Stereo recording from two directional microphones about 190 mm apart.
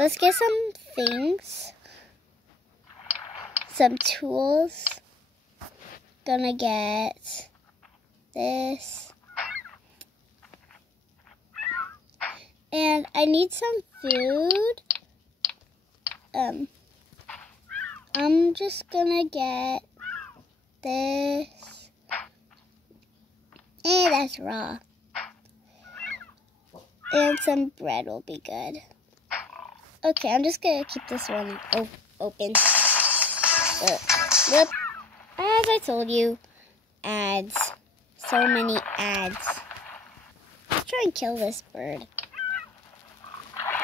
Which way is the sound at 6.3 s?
Centre (ahead or behind).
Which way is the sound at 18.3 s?
55° right (ahead or behind).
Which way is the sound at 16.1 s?
10° left (ahead or behind).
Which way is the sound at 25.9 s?
5° left (ahead or behind).